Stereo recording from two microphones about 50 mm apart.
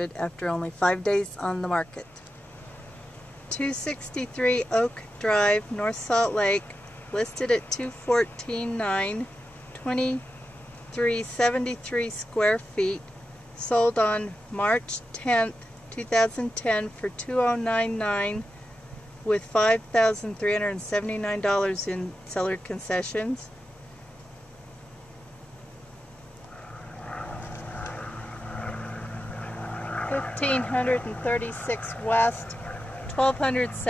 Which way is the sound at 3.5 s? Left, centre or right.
Centre.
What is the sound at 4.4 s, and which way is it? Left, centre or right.
A woman's voice, left.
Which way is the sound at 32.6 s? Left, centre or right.
Left.